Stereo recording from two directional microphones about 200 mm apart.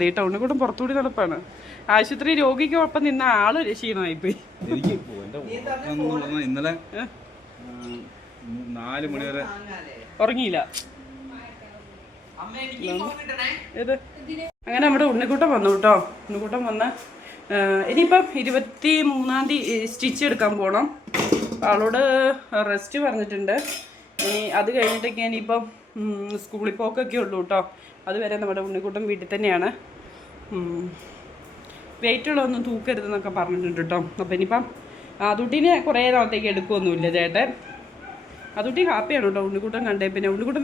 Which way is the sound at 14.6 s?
5° right (ahead or behind).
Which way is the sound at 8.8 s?
5° right (ahead or behind).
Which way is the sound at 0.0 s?
10° right (ahead or behind).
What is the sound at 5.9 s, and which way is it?
Speech, 15° right (ahead or behind).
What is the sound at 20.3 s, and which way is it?
Speech, 10° right (ahead or behind).